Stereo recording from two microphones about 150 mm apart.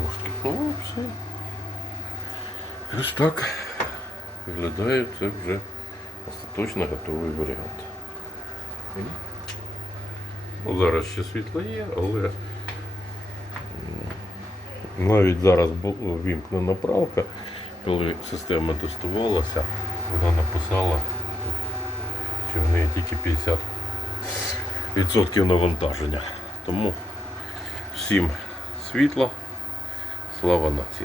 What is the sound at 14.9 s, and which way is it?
A man's voice, 20° left (ahead or behind).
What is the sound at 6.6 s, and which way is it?
Speech, 15° left (ahead or behind).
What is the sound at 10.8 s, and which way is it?
Speech, 5° left (ahead or behind).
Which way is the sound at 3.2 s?
20° left (ahead or behind).